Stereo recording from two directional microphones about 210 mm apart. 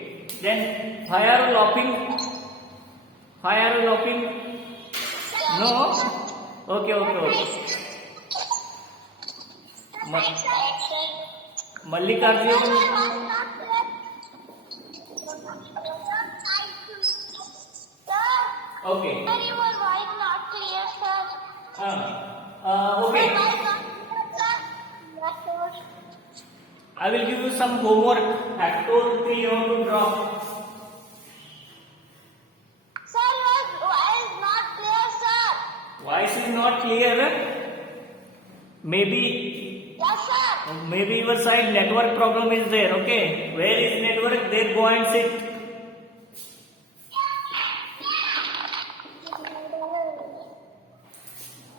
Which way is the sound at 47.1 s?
25° right (ahead or behind).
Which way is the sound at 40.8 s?
15° left (ahead or behind).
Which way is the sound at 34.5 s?
25° right (ahead or behind).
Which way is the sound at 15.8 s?
20° right (ahead or behind).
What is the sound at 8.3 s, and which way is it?
Clock, 25° right (ahead or behind).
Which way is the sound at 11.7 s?
10° right (ahead or behind).